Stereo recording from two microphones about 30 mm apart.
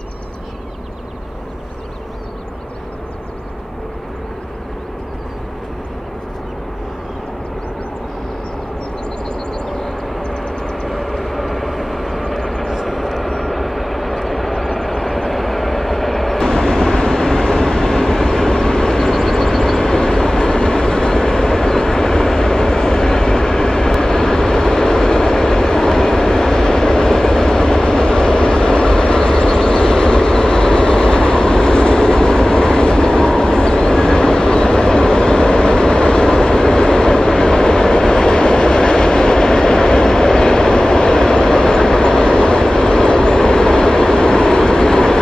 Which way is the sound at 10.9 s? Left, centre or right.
Centre.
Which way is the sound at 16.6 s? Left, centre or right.
Centre.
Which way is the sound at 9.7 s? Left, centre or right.
Centre.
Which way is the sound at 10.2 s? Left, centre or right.
Left.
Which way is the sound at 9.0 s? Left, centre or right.
Left.